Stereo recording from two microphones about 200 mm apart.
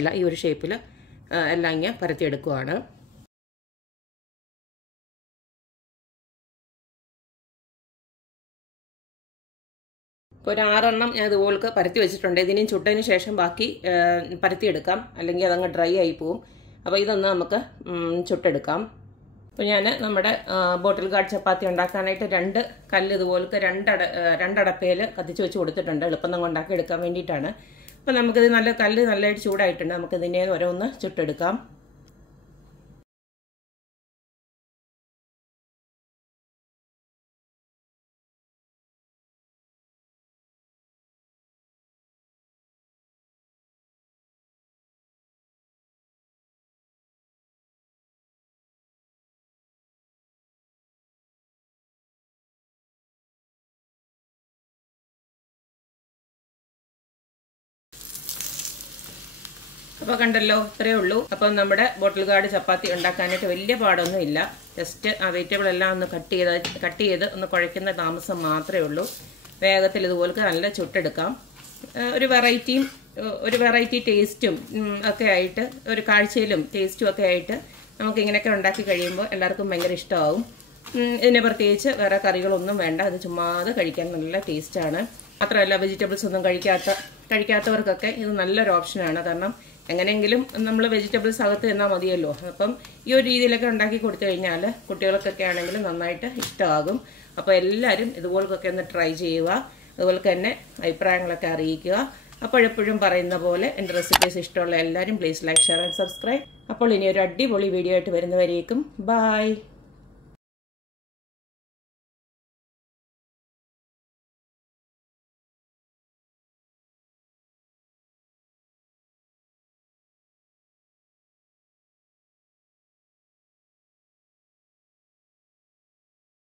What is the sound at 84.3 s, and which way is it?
Speech, 50° left (ahead or behind).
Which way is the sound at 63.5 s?
45° left (ahead or behind).